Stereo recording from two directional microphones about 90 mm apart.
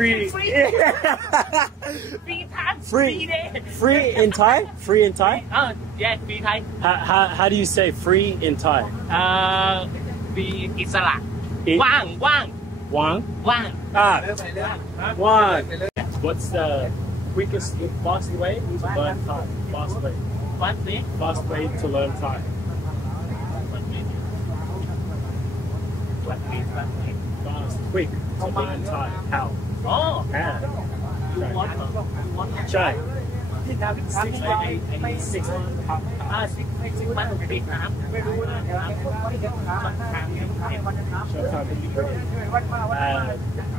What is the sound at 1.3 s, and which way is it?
Speech, 30° right (ahead or behind).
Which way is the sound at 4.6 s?
35° right (ahead or behind).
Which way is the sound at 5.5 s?
10° right (ahead or behind).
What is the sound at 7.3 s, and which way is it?
Speech, 35° right (ahead or behind).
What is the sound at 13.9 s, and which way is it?
Speech, 20° right (ahead or behind).